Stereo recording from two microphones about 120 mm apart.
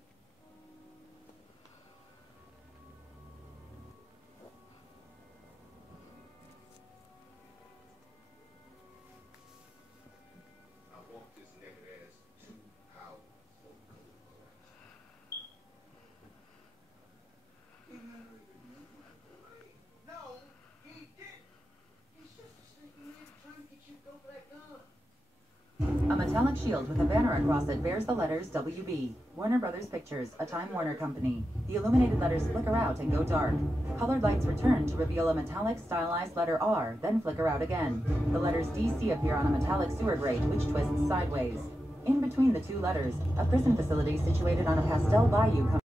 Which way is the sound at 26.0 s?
20° right (ahead or behind).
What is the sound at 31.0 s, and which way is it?
A woman's voice, 20° right (ahead or behind).